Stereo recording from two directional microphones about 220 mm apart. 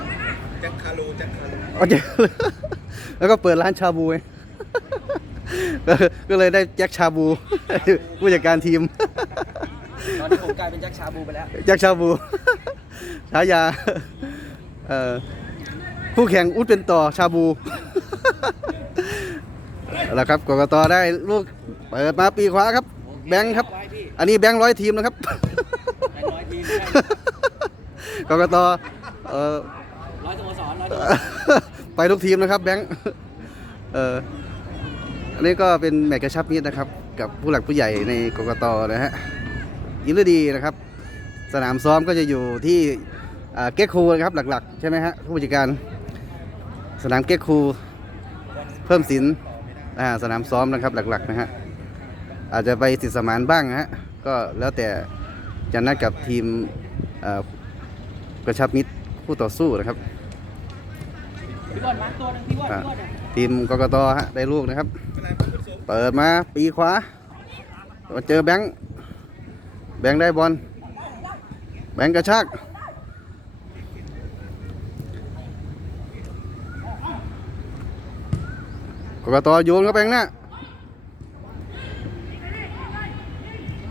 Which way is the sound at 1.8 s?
5° right (ahead or behind).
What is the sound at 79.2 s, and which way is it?
Speech, centre (ahead or behind).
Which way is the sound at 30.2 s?
30° right (ahead or behind).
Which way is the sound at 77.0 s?
35° right (ahead or behind).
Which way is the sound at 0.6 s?
50° right (ahead or behind).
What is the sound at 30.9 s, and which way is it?
Speech, centre (ahead or behind).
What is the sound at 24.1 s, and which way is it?
Speech, centre (ahead or behind).